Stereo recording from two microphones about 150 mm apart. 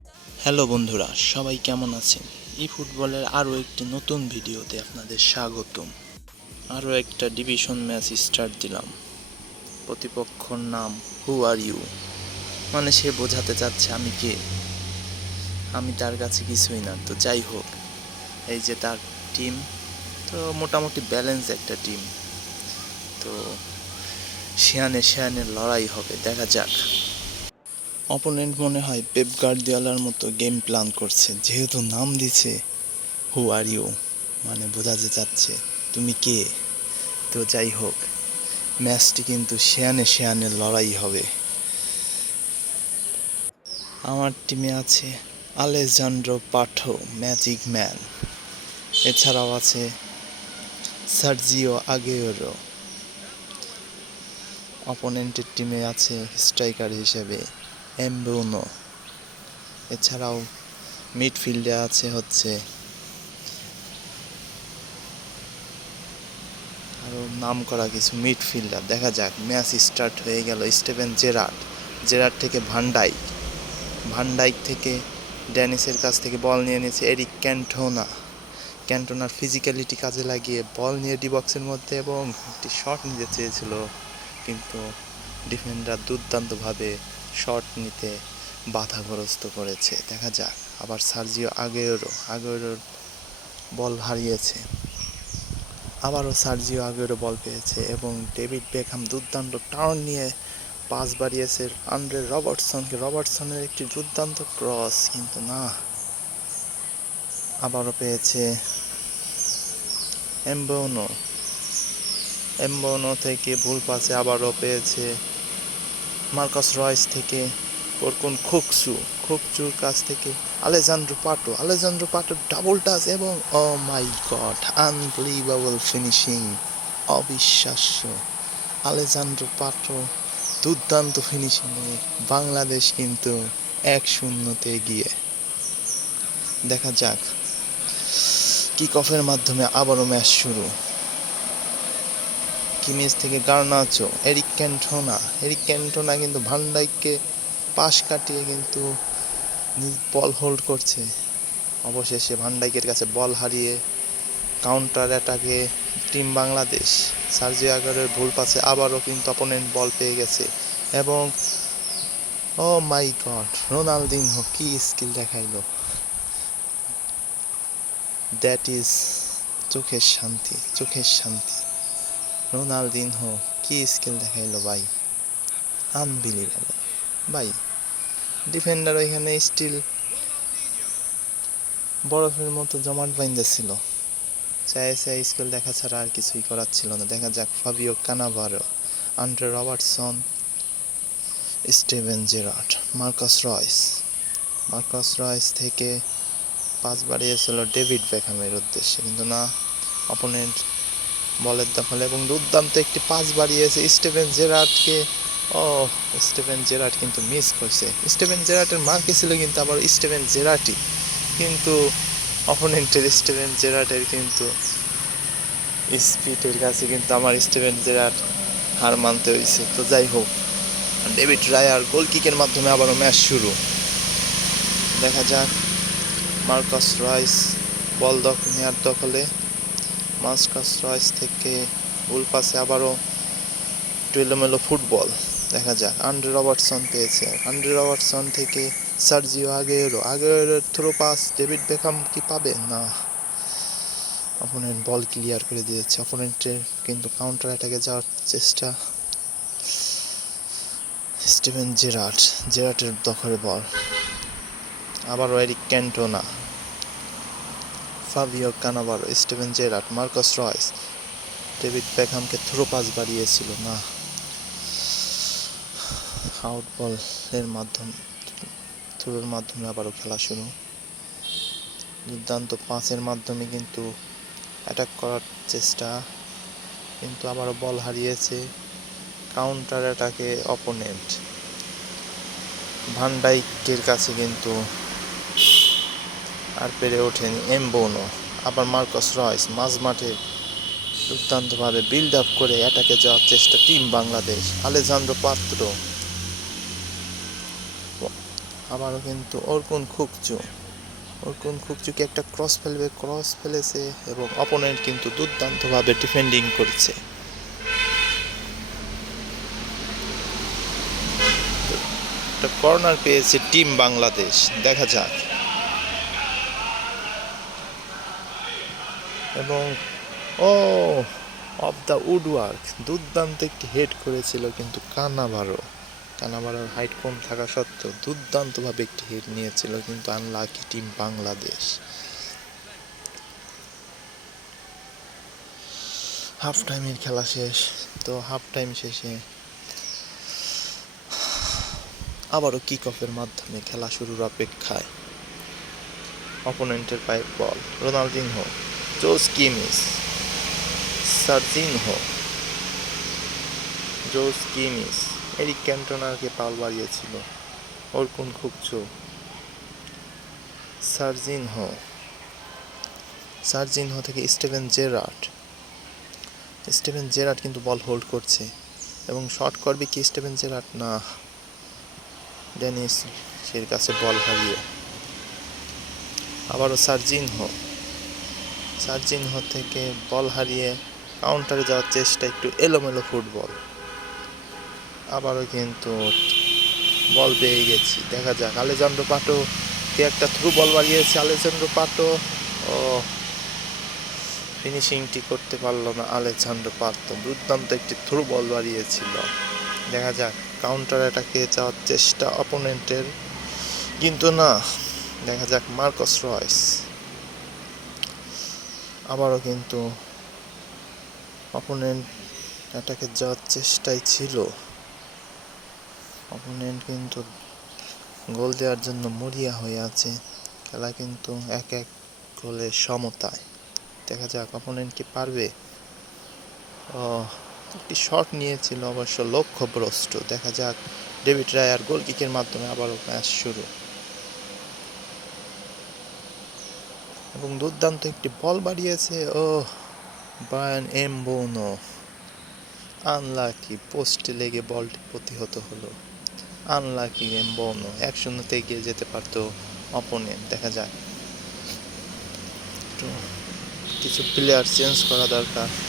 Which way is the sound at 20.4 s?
20° right (ahead or behind).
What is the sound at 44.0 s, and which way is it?
Speech, 45° right (ahead or behind).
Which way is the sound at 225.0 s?
30° right (ahead or behind).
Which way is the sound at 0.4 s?
45° right (ahead or behind).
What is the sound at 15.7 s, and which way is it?
Speech, 20° right (ahead or behind).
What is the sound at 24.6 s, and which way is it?
Speech, 15° right (ahead or behind).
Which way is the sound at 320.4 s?
30° right (ahead or behind).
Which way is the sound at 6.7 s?
40° right (ahead or behind).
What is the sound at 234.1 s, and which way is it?
Speech, 25° right (ahead or behind).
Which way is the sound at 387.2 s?
20° right (ahead or behind).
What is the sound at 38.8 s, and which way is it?
Speech, 30° right (ahead or behind).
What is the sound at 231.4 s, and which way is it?
Speech, 25° right (ahead or behind).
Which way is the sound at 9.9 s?
15° right (ahead or behind).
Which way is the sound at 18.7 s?
10° right (ahead or behind).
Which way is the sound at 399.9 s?
15° right (ahead or behind).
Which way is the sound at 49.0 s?
40° right (ahead or behind).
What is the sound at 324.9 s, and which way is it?
Speech, 45° right (ahead or behind).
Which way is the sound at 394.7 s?
15° right (ahead or behind).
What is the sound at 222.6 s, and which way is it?
Speech, 40° right (ahead or behind).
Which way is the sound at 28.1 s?
35° right (ahead or behind).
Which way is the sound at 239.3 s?
25° right (ahead or behind).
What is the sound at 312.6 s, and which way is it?
Speech, 25° right (ahead or behind).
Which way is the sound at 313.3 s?
40° right (ahead or behind).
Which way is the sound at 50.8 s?
35° right (ahead or behind).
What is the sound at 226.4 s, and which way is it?
Speech, 25° right (ahead or behind).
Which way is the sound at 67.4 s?
20° right (ahead or behind).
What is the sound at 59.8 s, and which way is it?
Speech, 25° right (ahead or behind).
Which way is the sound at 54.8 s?
25° right (ahead or behind).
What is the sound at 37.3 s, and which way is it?
Speech, 10° right (ahead or behind).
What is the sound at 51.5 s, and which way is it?
Speech, 35° right (ahead or behind).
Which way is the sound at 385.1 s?
20° right (ahead or behind).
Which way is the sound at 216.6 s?
25° right (ahead or behind).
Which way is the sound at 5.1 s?
15° right (ahead or behind).